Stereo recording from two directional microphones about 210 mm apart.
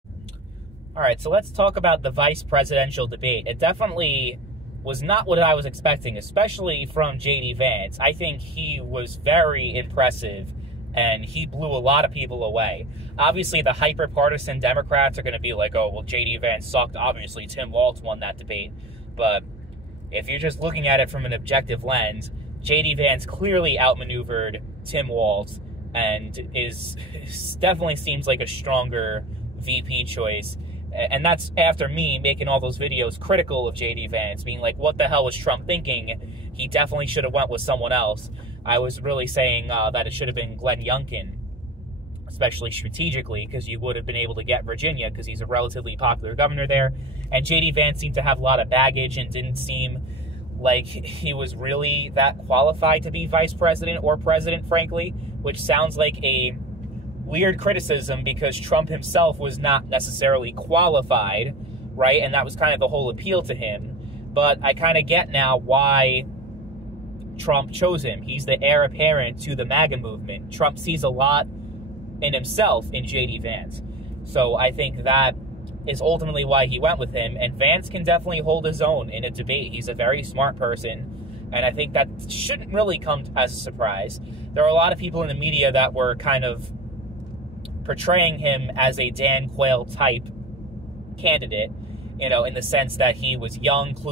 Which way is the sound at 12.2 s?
25° right (ahead or behind).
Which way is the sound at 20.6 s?
30° right (ahead or behind).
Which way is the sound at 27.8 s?
25° right (ahead or behind).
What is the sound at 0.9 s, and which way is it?
Speech, 25° right (ahead or behind).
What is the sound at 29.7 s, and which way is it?
Speech, 25° right (ahead or behind).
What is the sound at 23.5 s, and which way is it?
Speech, 25° right (ahead or behind).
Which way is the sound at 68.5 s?
25° right (ahead or behind).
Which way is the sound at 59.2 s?
25° right (ahead or behind).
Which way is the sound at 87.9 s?
25° right (ahead or behind).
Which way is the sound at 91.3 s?
25° right (ahead or behind).